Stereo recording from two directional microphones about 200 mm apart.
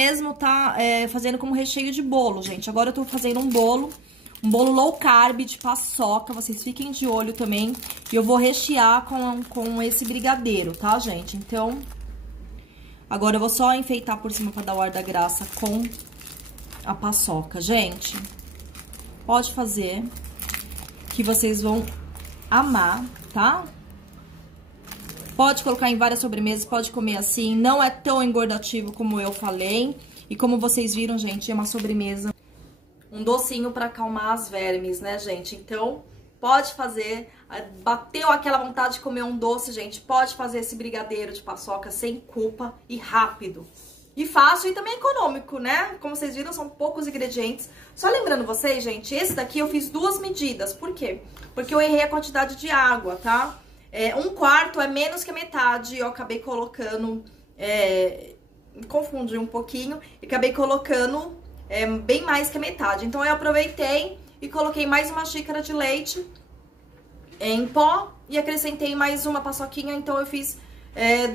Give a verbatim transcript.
mesmo tá é, fazendo como recheio de bolo, gente. Agora eu tô fazendo um bolo, um bolo low carb de paçoca, vocês fiquem de olho também. E eu vou rechear com, com esse brigadeiro, tá, gente? Então, agora eu vou só enfeitar por cima pra dar o ar da graça com a paçoca, gente. Pode fazer, que vocês vão amar, tá? Pode colocar em várias sobremesas, pode comer assim, não é tão engordativo como eu falei. E como vocês viram, gente, é uma sobremesa, um docinho pra acalmar as vermes, né, gente? Então, pode fazer, bateu aquela vontade de comer um doce, gente, pode fazer esse brigadeiro de paçoca sem culpa e rápido. E fácil e também econômico, né? Como vocês viram, são poucos ingredientes. Só lembrando vocês, gente, esse daqui eu fiz duas medidas. Por quê? Porque eu errei a quantidade de água, tá? É, um quarto é menos que a metade, eu acabei colocando, é, me confundi um pouquinho, e acabei colocando é, bem mais que a metade. Então, eu aproveitei e coloquei mais uma xícara de leite em pó e acrescentei mais uma paçoquinha, então eu fiz é,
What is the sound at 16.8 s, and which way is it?
Speech, 25° right (ahead or behind).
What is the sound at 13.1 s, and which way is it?
Speech, 30° right (ahead or behind).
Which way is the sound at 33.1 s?
Centre (ahead or behind).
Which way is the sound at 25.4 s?
30° right (ahead or behind).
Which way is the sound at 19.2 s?
25° right (ahead or behind).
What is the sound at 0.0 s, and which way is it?
Speech, 35° right (ahead or behind).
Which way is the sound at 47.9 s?
10° left (ahead or behind).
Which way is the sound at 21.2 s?
30° right (ahead or behind).